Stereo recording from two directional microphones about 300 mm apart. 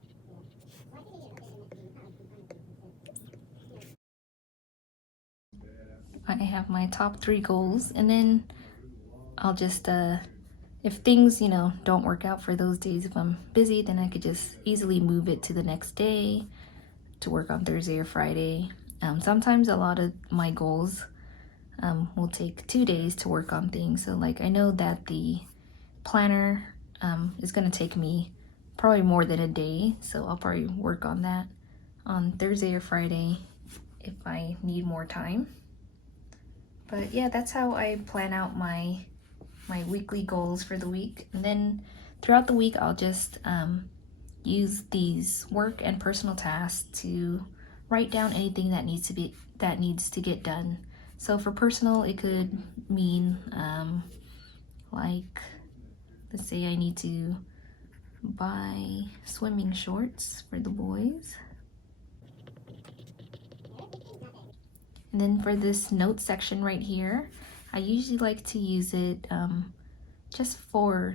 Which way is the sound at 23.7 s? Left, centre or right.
Centre.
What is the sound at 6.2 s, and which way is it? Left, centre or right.
Speech, centre.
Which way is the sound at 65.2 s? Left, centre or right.
Centre.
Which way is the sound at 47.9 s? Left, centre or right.
Centre.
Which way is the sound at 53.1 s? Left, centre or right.
Centre.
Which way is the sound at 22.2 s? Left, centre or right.
Centre.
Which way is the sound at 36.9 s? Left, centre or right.
Centre.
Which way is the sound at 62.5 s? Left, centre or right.
Centre.